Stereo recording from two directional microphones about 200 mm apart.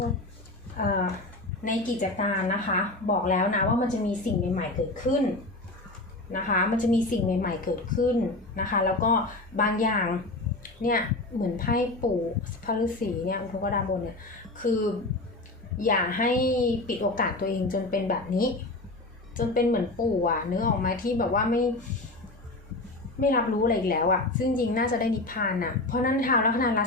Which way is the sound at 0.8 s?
45° left (ahead or behind).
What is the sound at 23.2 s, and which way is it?
A woman's voice, 45° left (ahead or behind).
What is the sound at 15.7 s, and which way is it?
A woman's voice, 45° left (ahead or behind).